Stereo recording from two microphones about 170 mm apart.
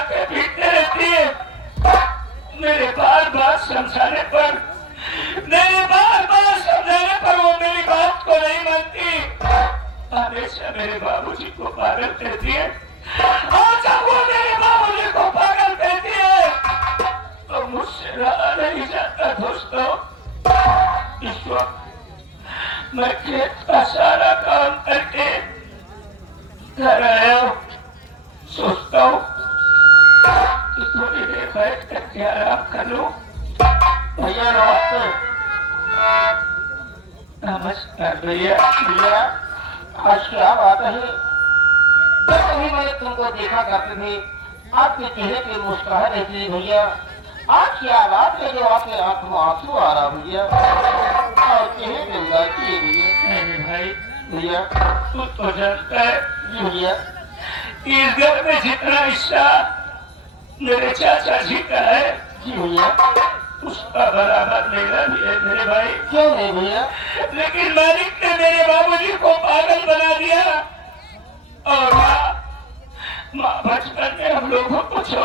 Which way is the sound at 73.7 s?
30° left (ahead or behind).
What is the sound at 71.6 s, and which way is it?
Speech, 30° left (ahead or behind).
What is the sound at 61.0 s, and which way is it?
Speech, 30° left (ahead or behind).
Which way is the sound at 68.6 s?
30° left (ahead or behind).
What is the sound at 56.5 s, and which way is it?
A man's voice, 30° left (ahead or behind).